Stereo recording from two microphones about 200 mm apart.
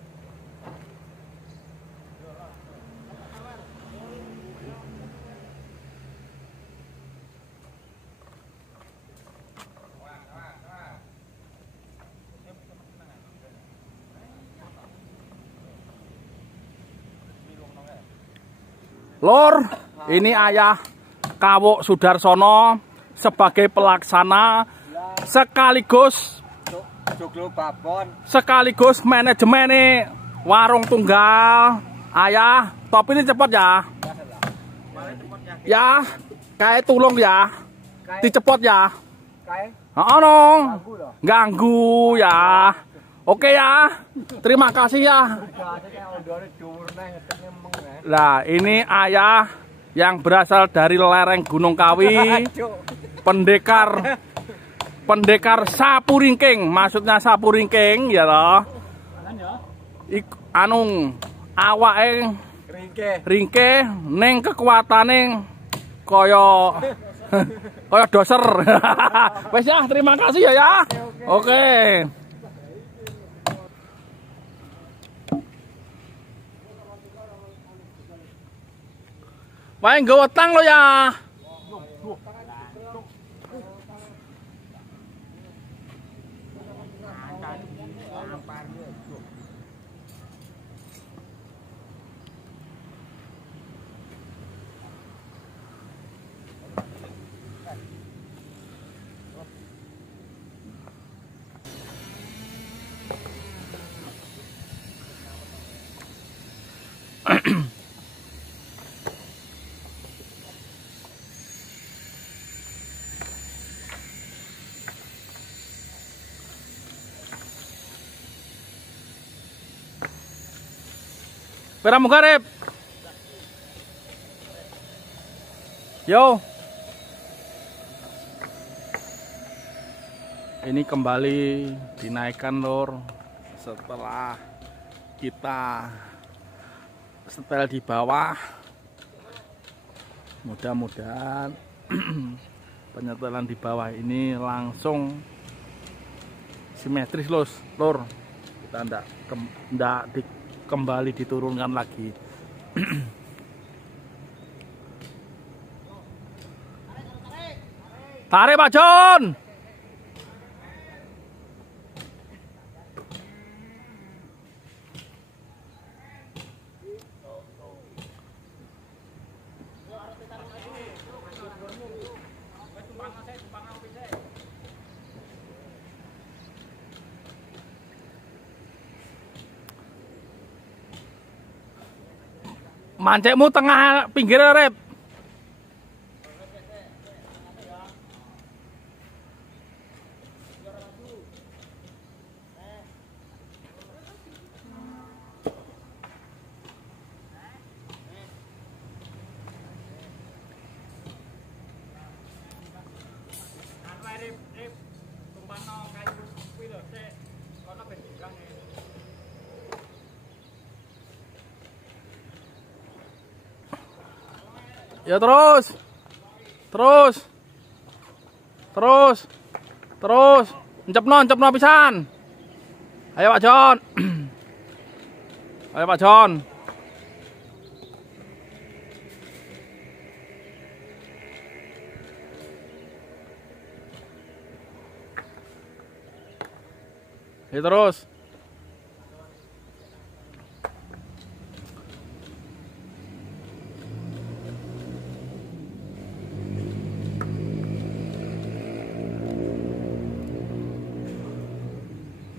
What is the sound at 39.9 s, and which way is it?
Speech, 15° right (ahead or behind).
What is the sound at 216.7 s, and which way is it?
A man's voice, centre (ahead or behind).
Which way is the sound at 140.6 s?
10° right (ahead or behind).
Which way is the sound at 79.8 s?
Centre (ahead or behind).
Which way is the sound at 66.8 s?
10° right (ahead or behind).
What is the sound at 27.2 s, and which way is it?
Speech, centre (ahead or behind).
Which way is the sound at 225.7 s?
Centre (ahead or behind).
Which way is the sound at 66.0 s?
10° right (ahead or behind).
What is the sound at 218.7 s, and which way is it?
A man's voice, 5° left (ahead or behind).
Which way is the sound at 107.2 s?
Centre (ahead or behind).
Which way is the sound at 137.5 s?
5° left (ahead or behind).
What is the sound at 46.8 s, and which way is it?
Speech, 5° right (ahead or behind).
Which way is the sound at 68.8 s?
10° right (ahead or behind).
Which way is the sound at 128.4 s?
55° right (ahead or behind).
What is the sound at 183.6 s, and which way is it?
Speech, 10° right (ahead or behind).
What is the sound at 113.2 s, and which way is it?
Vehicle, 55° right (ahead or behind).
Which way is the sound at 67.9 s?
10° right (ahead or behind).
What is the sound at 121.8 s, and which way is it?
Speech, 5° right (ahead or behind).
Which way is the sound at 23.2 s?
10° right (ahead or behind).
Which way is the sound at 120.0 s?
60° right (ahead or behind).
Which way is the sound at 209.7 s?
5° left (ahead or behind).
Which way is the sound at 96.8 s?
15° right (ahead or behind).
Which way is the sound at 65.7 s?
5° left (ahead or behind).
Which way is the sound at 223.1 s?
Centre (ahead or behind).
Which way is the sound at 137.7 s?
Centre (ahead or behind).